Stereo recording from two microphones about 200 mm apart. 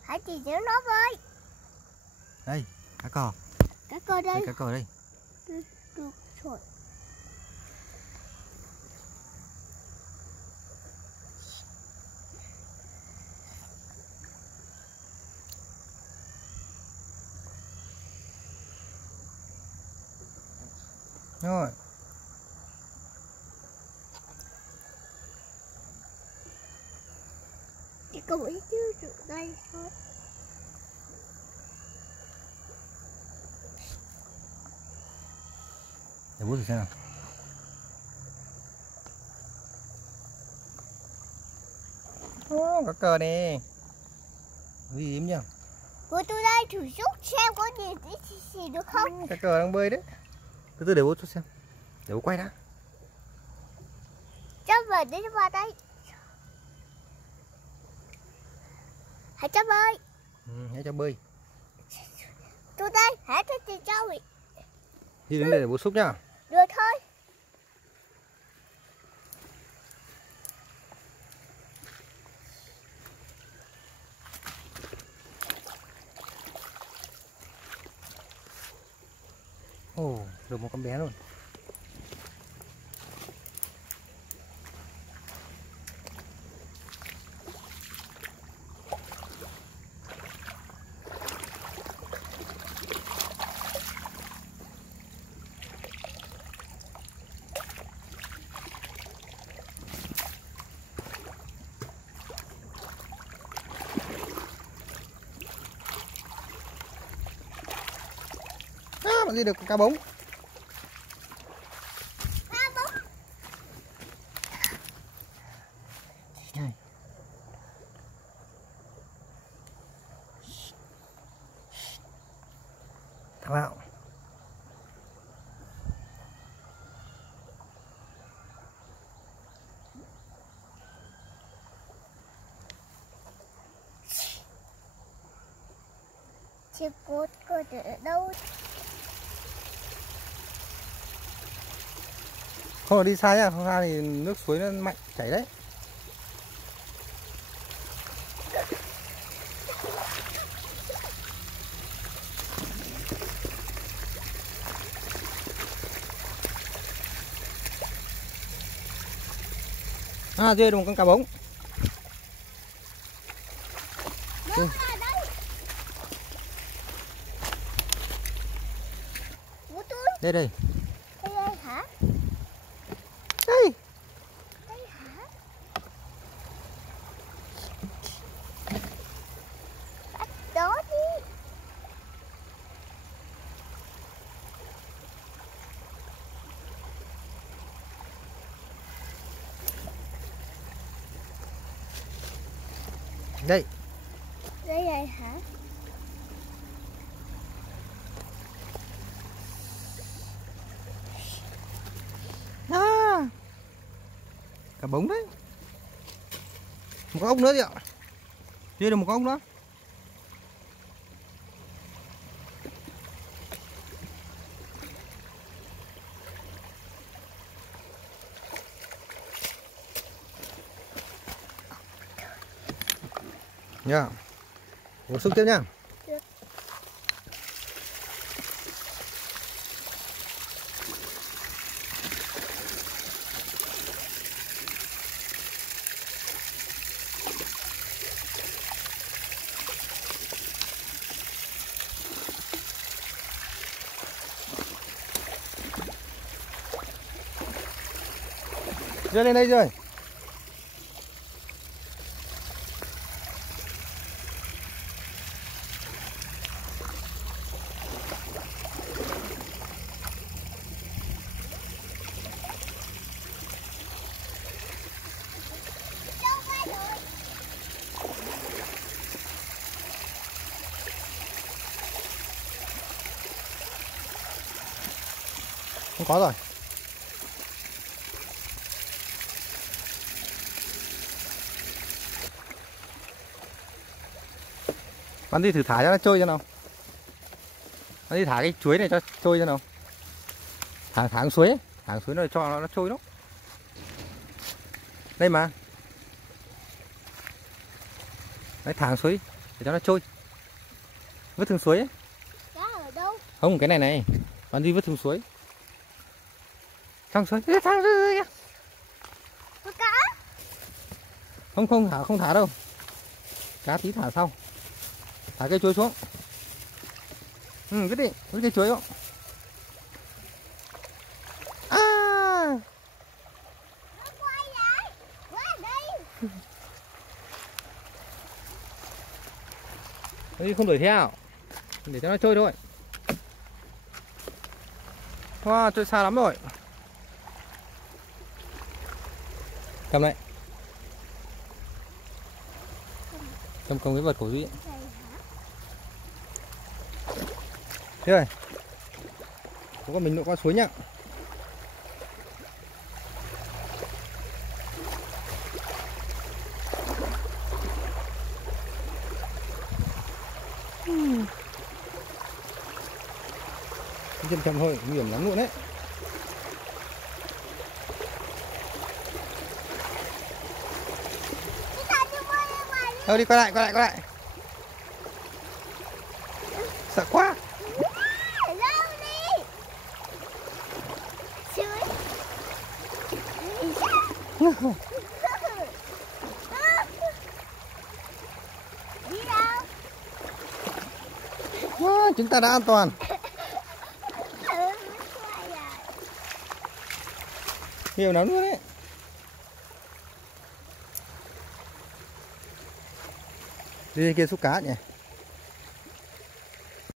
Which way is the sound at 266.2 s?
30° left (ahead or behind).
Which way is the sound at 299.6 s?
5° right (ahead or behind).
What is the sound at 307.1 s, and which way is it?
Speech, 10° left (ahead or behind).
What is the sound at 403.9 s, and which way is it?
Speech, 10° left (ahead or behind).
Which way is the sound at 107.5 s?
5° left (ahead or behind).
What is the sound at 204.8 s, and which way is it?
Speech, 5° right (ahead or behind).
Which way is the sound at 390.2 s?
10° left (ahead or behind).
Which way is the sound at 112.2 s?
10° left (ahead or behind).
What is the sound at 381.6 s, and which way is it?
Splash, 5° left (ahead or behind).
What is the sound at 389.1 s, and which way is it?
Splash, 10° left (ahead or behind).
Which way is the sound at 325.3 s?
35° left (ahead or behind).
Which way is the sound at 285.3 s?
10° left (ahead or behind).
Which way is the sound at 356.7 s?
15° left (ahead or behind).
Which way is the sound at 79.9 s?
5° left (ahead or behind).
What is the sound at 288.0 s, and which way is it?
Speech, centre (ahead or behind).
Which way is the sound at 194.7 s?
30° left (ahead or behind).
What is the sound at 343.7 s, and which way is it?
Speech, 25° left (ahead or behind).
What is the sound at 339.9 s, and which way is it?
Speech, 30° left (ahead or behind).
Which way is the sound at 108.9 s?
20° left (ahead or behind).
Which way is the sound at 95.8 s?
5° left (ahead or behind).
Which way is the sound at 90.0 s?
Centre (ahead or behind).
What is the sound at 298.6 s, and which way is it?
Speech, 10° left (ahead or behind).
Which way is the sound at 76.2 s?
30° right (ahead or behind).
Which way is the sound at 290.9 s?
20° left (ahead or behind).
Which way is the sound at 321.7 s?
20° left (ahead or behind).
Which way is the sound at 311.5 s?
25° left (ahead or behind).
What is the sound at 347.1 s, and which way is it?
Boat, 20° left (ahead or behind).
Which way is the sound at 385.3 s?
15° left (ahead or behind).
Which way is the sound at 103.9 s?
Centre (ahead or behind).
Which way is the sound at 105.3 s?
35° right (ahead or behind).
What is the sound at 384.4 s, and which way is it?
Speech, 20° left (ahead or behind).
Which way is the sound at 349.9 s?
40° left (ahead or behind).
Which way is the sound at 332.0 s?
60° left (ahead or behind).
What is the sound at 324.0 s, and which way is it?
Children playing, 35° left (ahead or behind).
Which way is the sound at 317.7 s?
15° left (ahead or behind).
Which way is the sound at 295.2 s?
15° left (ahead or behind).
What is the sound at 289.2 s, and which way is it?
Speech, 20° left (ahead or behind).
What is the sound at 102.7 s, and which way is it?
Boat, 25° left (ahead or behind).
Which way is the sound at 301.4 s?
10° left (ahead or behind).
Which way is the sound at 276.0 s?
20° left (ahead or behind).